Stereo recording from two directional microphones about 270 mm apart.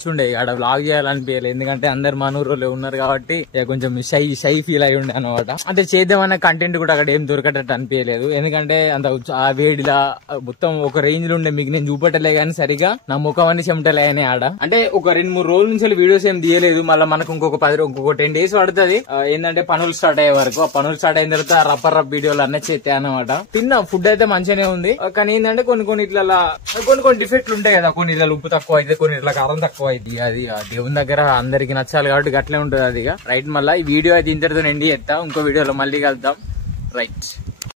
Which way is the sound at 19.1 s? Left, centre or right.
Centre.